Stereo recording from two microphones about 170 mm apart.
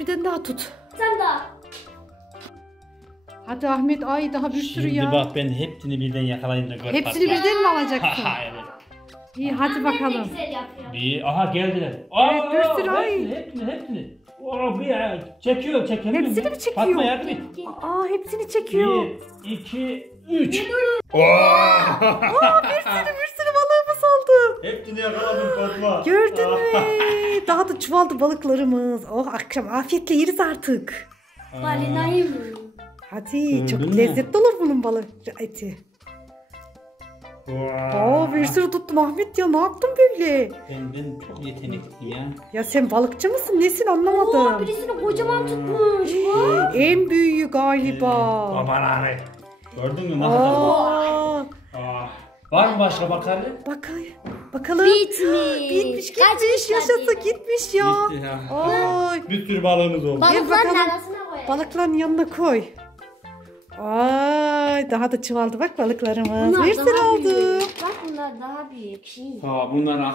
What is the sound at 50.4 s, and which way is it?
Music, 5° right (ahead or behind).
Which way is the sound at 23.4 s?
Centre (ahead or behind).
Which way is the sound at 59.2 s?
50° left (ahead or behind).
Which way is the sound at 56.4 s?
Centre (ahead or behind).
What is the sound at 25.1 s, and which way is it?
Speech, 10° right (ahead or behind).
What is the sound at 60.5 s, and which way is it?
A woman's voice, 15° left (ahead or behind).